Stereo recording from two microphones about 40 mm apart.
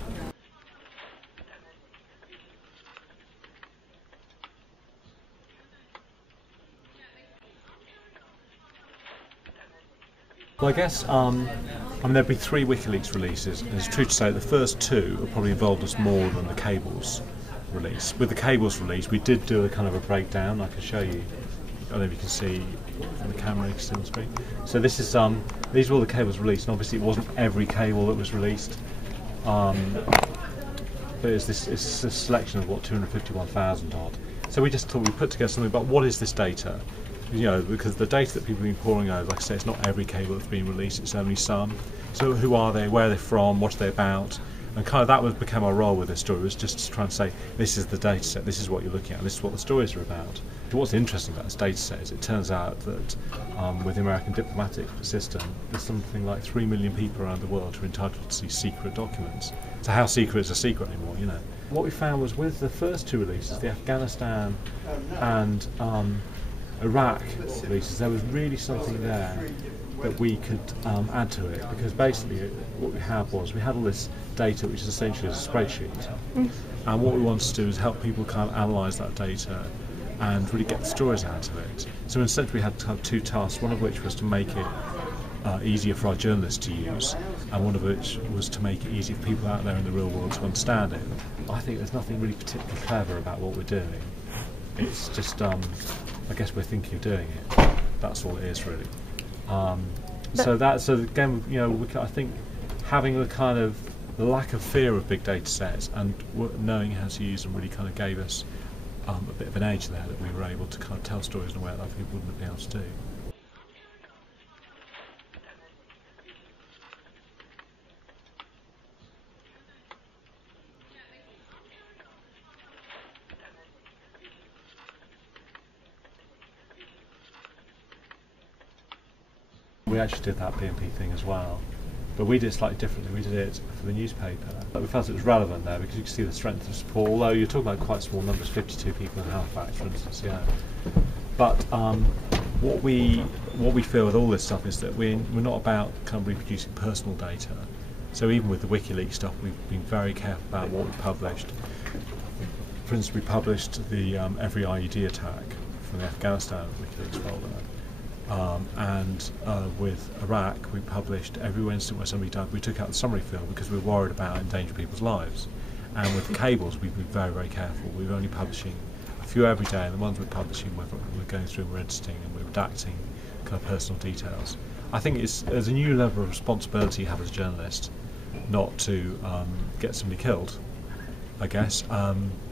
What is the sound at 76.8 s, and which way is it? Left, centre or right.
Speech, centre.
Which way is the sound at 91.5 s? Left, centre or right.
Centre.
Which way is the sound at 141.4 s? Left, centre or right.
Centre.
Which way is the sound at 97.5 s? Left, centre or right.
Right.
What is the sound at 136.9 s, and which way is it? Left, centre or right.
Speech, centre.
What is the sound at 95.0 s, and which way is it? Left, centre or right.
Speech, centre.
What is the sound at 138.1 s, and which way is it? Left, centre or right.
Speech, right.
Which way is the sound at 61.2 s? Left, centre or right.
Centre.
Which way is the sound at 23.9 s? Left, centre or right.
Centre.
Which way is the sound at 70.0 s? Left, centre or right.
Centre.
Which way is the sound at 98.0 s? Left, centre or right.
Centre.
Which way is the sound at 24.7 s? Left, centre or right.
Centre.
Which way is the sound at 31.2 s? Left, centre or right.
Centre.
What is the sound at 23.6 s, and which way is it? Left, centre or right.
Speech, centre.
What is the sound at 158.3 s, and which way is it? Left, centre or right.
Speech, centre.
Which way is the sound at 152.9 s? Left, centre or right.
Centre.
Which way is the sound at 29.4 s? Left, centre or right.
Centre.